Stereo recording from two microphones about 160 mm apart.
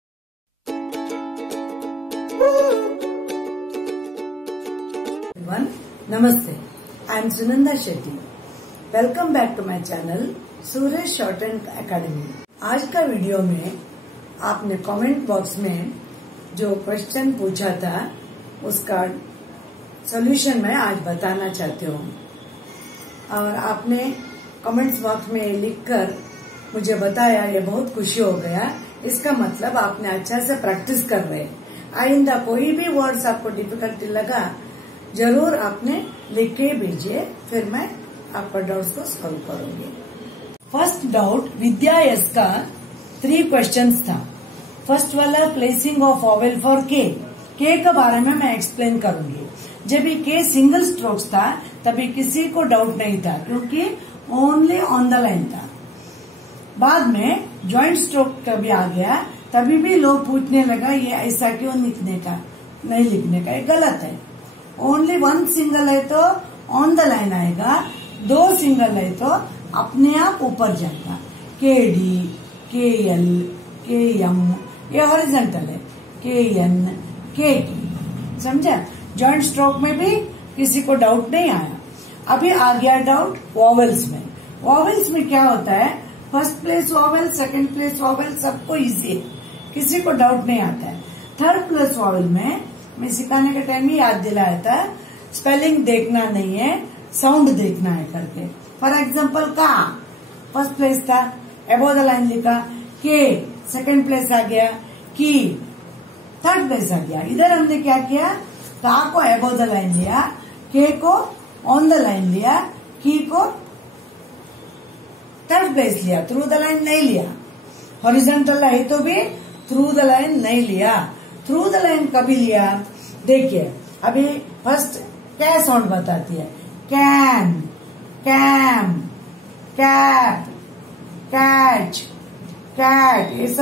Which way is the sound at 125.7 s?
20° left (ahead or behind).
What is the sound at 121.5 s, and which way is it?
A woman's voice, 40° left (ahead or behind).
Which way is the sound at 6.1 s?
20° left (ahead or behind).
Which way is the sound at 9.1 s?
20° left (ahead or behind).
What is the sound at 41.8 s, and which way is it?
A woman's voice, 45° left (ahead or behind).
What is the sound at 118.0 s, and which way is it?
A man's voice, 45° left (ahead or behind).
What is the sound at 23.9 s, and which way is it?
A woman's voice, 20° left (ahead or behind).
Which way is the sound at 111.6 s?
40° left (ahead or behind).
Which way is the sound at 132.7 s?
20° left (ahead or behind).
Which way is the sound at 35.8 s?
20° left (ahead or behind).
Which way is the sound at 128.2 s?
25° left (ahead or behind).